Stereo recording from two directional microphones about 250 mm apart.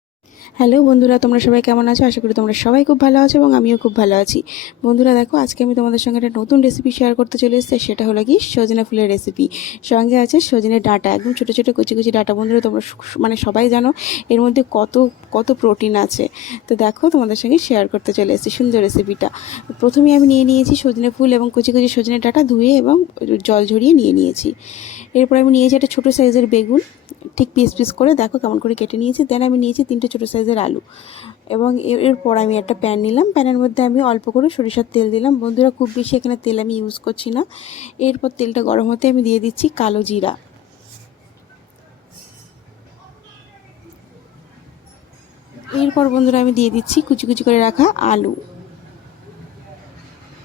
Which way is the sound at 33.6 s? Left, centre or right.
Left.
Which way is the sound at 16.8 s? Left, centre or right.
Left.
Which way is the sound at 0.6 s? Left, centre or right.
Left.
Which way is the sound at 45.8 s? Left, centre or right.
Left.